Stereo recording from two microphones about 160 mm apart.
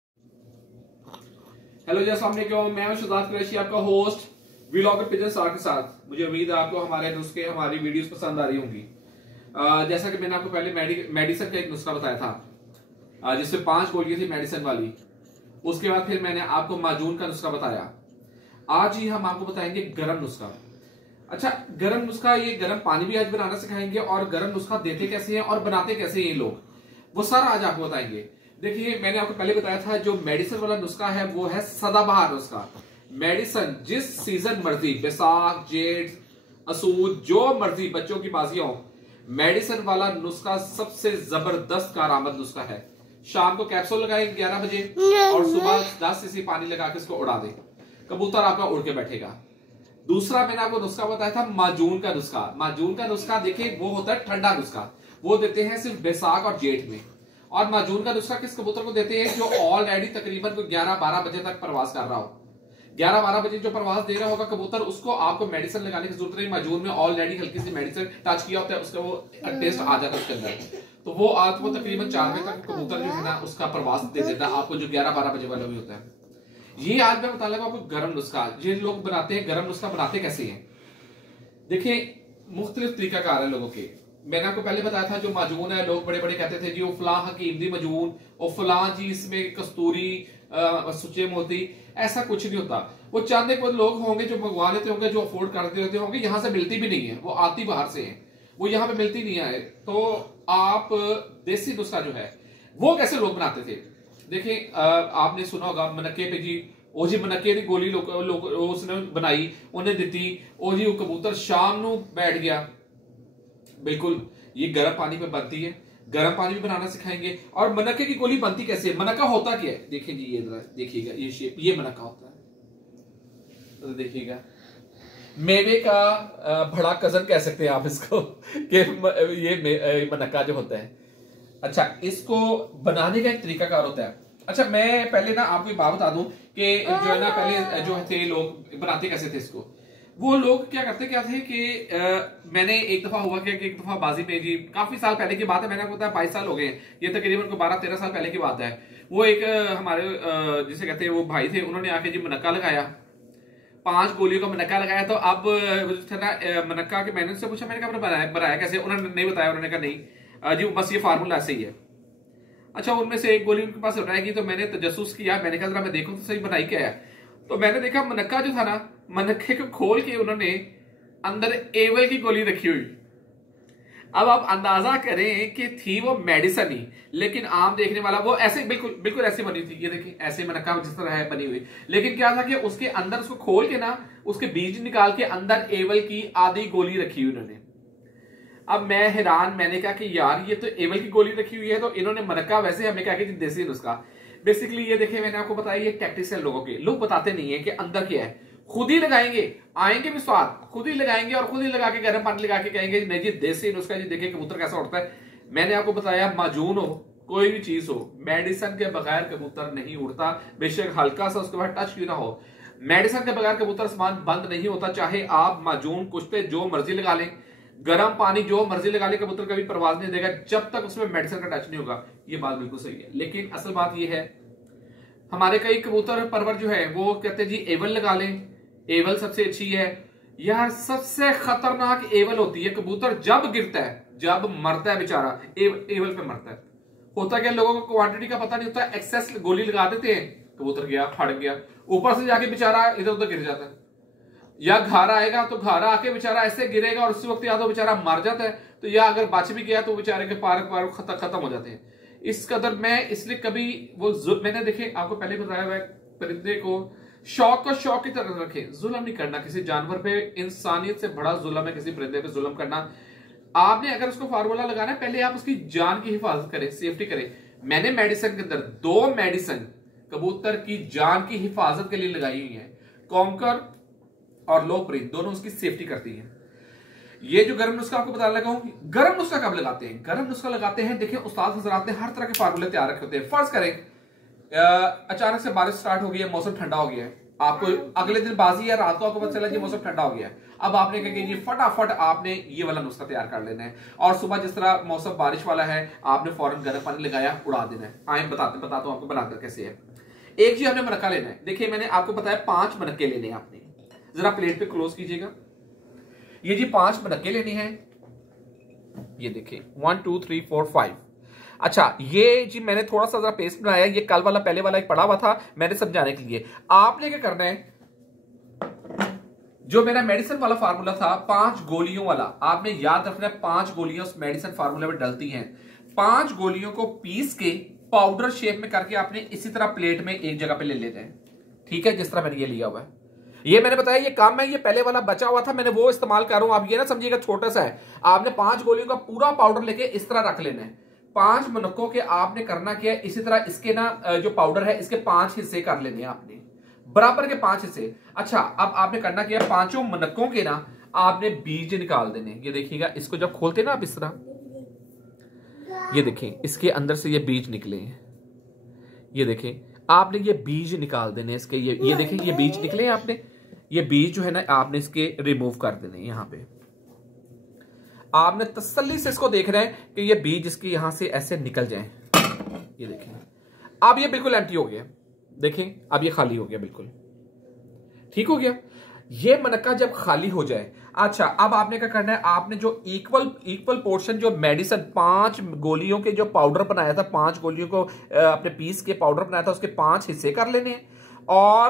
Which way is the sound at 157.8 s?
5° right (ahead or behind).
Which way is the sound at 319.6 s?
10° left (ahead or behind).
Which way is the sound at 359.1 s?
10° left (ahead or behind).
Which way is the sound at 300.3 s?
Centre (ahead or behind).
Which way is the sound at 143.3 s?
Centre (ahead or behind).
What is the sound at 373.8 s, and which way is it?
A man's voice, 15° left (ahead or behind).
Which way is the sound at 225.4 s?
5° left (ahead or behind).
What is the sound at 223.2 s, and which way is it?
Speech, 10° left (ahead or behind).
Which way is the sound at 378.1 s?
30° left (ahead or behind).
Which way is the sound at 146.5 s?
Centre (ahead or behind).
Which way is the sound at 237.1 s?
5° left (ahead or behind).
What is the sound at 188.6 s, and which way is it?
Speech, 5° left (ahead or behind).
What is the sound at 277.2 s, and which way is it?
Speech, centre (ahead or behind).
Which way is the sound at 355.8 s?
10° left (ahead or behind).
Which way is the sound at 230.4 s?
Centre (ahead or behind).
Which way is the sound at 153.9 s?
5° right (ahead or behind).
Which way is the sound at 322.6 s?
Centre (ahead or behind).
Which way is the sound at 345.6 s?
10° left (ahead or behind).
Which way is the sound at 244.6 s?
Centre (ahead or behind).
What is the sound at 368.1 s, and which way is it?
Speech, 15° left (ahead or behind).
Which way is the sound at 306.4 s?
5° left (ahead or behind).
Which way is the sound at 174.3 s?
5° right (ahead or behind).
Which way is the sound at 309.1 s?
5° left (ahead or behind).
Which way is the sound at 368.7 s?
20° left (ahead or behind).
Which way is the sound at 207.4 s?
Centre (ahead or behind).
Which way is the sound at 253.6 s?
5° left (ahead or behind).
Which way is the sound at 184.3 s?
5° left (ahead or behind).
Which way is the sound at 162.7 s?
Centre (ahead or behind).